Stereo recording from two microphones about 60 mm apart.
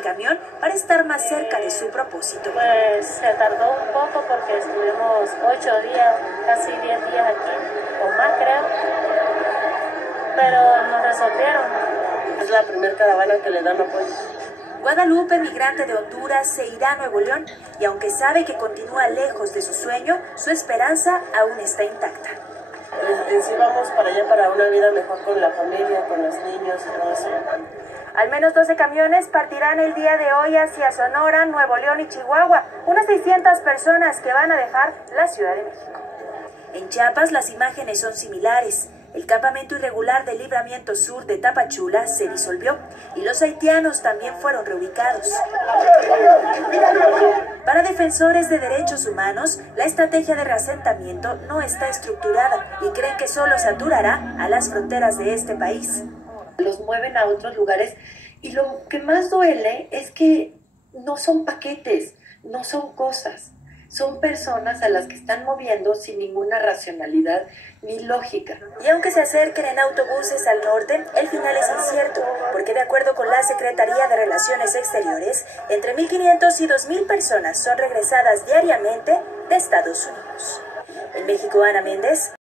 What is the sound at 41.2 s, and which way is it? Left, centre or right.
A woman's voice, left.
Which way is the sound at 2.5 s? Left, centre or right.
Right.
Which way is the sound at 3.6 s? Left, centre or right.
Left.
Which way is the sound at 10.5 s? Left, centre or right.
Left.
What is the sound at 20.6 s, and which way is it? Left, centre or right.
A woman's voice, left.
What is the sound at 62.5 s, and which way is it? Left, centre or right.
A woman's voice, left.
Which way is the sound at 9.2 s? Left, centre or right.
Left.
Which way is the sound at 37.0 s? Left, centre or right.
Left.